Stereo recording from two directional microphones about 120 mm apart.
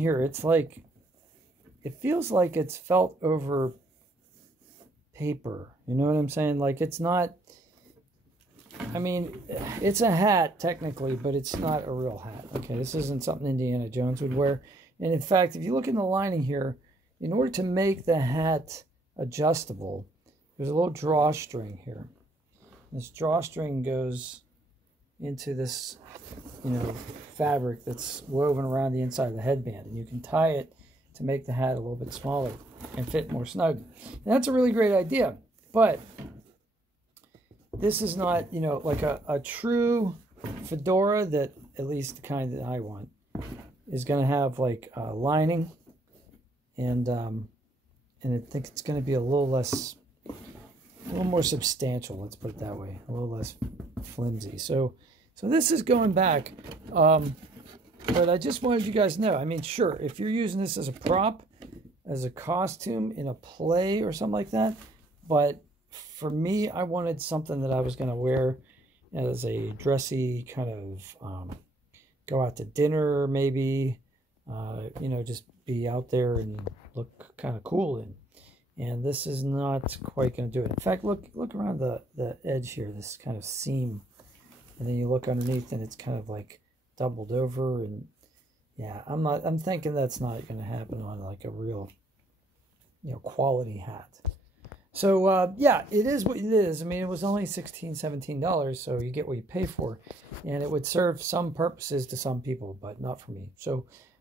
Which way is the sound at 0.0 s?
20° right (ahead or behind).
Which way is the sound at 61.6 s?
25° right (ahead or behind).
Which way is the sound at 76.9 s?
15° right (ahead or behind).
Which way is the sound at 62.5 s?
25° right (ahead or behind).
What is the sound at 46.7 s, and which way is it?
Speech, 30° right (ahead or behind).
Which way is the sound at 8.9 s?
25° right (ahead or behind).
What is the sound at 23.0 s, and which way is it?
Speech, 20° right (ahead or behind).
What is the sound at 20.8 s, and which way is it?
Speech, 25° right (ahead or behind).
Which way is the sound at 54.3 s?
35° right (ahead or behind).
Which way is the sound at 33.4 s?
5° right (ahead or behind).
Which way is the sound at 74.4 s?
35° right (ahead or behind).